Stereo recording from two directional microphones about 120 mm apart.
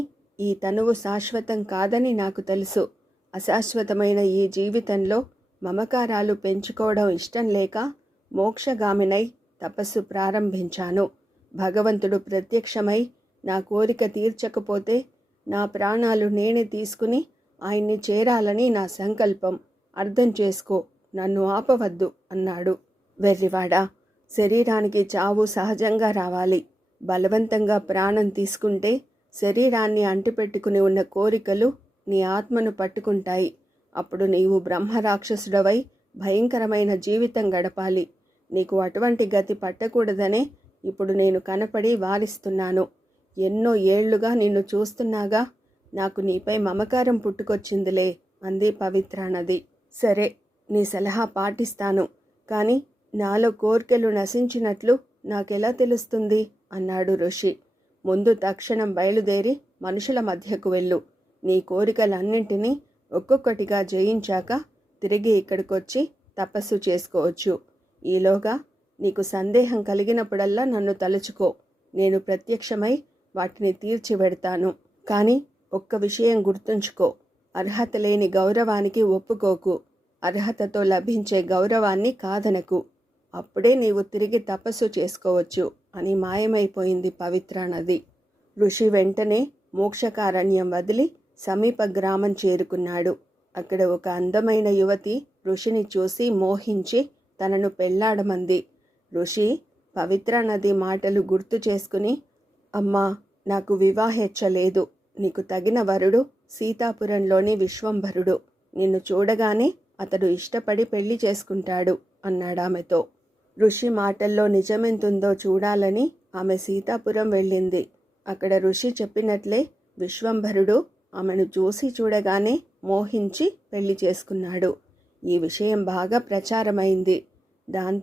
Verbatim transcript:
ఈ తనువు శాశ్వతం కాదని నాకు తెలుసు. అశాశ్వతమైన ఈ జీవితంలో మమకారాలు పెంచుకోవడం ఇష్టం లేక మోక్షగామినై తపస్సు ప్రారంభించాను. భగవంతుడు ప్రత్యక్షమై నా కోరిక తీర్చకపోతే నా ప్రాణాలు నేనే తీసుకుని ఆయన్ని చేరాలని నా సంకల్పం. అర్థం చేసుకో, నన్ను ఆపవద్దు అన్నాడు. వెర్రివాడా, శరీరానికి చావు సహజంగా రావాలి. బలవంతంగా ప్రాణం తీసుకుంటే శరీరాన్ని అంటిపెట్టుకుని ఉన్న కోరికలు నీ ఆత్మను పట్టుకుంటాయి. అప్పుడు నీవు బ్రహ్మరాక్షసుడవై భయంకరమైన జీవితం గడపాలి. నీకు అటువంటి గతి పట్టకూడదనే ఇప్పుడు నేను కనపడి వారిస్తున్నాను. ఎన్నో ఏళ్లుగా నిన్ను చూస్తున్నాగా, నాకు నీపై మమకారం పుట్టుకొచ్చిందిలే అంది పవిత్రానది. సరే, నీ సలహా పాటిస్తాను. కానీ నాలో కోర్కెలు నశించినట్లు నాకెలా తెలుస్తుంది అన్నాడు ఋషి. ముందు తక్షణం బయలుదేరి మనుషుల మధ్యకు వెళ్ళు. నీ కోరికలన్నింటినీ ఒక్కొక్కటిగా జయించాక తిరిగి ఇక్కడికొచ్చి తపస్సు చేసుకోవచ్చు. ఈలోగా నీకు సందేహం కలిగినప్పుడల్లా నన్ను తలుచుకో. నేను ప్రత్యక్షమై వాటిని తీర్చివెడతాను. కానీ ఒక్క విషయం గుర్తుంచుకో, అర్హత లేని గౌరవానికి ఒప్పుకోకు. అర్హతతో లభించే గౌరవాన్ని కాదనకు. అప్పుడే నీవు తిరిగి తపస్సు చేసుకోవచ్చు అని మాయమైపోయింది పవిత్రానది. ఋషి వెంటనే మోక్షకారణ్యం వదిలి సమీప గ్రామం చేరుకున్నాడు. అక్కడ ఒక అందమైన యువతి ఋషిని చూసి మోహించి తనను పెళ్లాడమంది. ఋషి పవిత్రానది మాటలు గుర్తు చేసుకుని, అమ్మా, నాకు వివాహేచ్ఛలేదు. నీకు తగిన వరుడు సీతాపురంలోని విశ్వంభరుడు. నిన్ను చూడగానే అతడు ఇష్టపడి పెళ్లి చేసుకుంటాడు అన్నాడామెతో. ఋషి మాటల్లో నిజమెంతుందో చూడాలని ఆమె సీతాపురం వెళ్ళింది. అక్కడ ఋషి చెప్పినట్లే విశ్వంభరుడు ఆమెను చూసి చూడగానే మోహించి పెళ్లి చేసుకున్నాడు. ఈ విషయం బాగా ప్రచారమైంది. దాంతో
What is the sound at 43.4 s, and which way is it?
Speech, 25° right (ahead or behind).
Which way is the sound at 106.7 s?
25° right (ahead or behind).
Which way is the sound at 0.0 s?
25° right (ahead or behind).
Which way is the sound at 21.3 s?
25° right (ahead or behind).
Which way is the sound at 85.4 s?
25° right (ahead or behind).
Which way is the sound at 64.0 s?
25° right (ahead or behind).